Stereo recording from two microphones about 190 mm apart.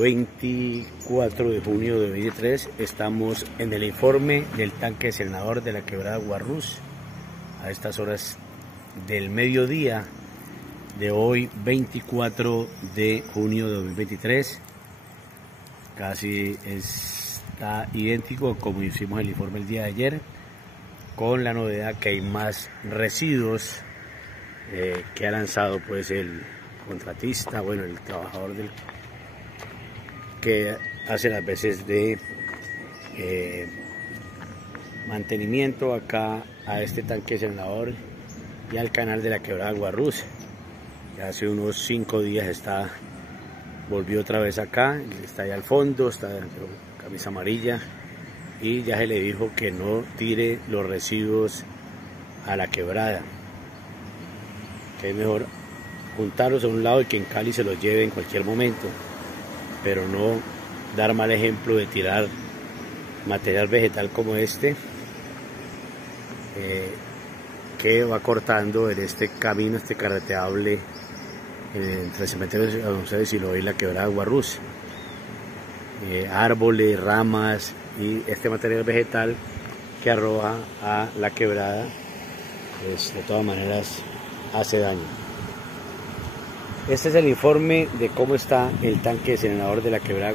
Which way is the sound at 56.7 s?
20° right (ahead or behind).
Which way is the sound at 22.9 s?
15° right (ahead or behind).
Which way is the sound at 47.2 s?
20° right (ahead or behind).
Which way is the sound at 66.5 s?
15° right (ahead or behind).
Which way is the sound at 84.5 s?
20° left (ahead or behind).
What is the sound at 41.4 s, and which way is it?
Speech, 15° right (ahead or behind).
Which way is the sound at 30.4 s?
20° right (ahead or behind).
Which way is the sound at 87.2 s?
Centre (ahead or behind).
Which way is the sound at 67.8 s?
15° right (ahead or behind).